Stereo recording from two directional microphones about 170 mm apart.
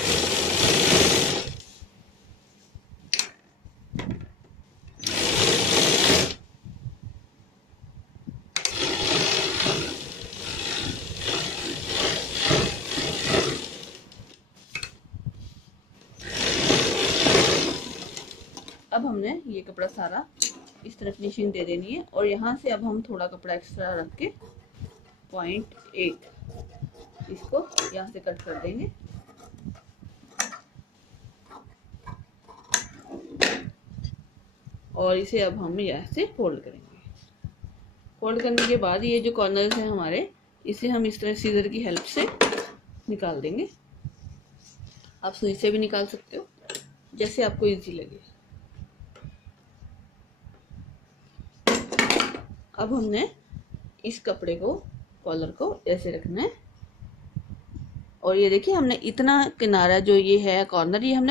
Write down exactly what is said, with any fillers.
अब हमने ये कपड़ा सारा इस तरह फिनिशिंग दे देनी है और यहाँ से अब हम थोड़ा कपड़ा एक्स्ट्रा रख के पॉइंट एट इसको यहाँ से कट कर देंगे। और इसे अब हम यहाँ से फोल्ड करेंगे। फोल्ड करने के बाद ये जो कॉर्नर्स हैं हमारे, इसे हम इस तरह सीजर की हेल्प से निकाल देंगे। आप सुई से भी निकाल सकते हो, जैसे आपको इजी लगे। अब हमने इस कपड़े को, कॉलर को ऐसे रखना है और ये देखिए हमने इतना किनारा जो ये है कॉर्नर, ये हमने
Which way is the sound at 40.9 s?
40° left (ahead or behind).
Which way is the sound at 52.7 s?
35° left (ahead or behind).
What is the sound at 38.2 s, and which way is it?
Speech, 40° left (ahead or behind).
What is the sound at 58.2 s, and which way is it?
Speech, 25° left (ahead or behind).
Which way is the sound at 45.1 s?
35° left (ahead or behind).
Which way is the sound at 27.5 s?
45° left (ahead or behind).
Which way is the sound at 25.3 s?
40° left (ahead or behind).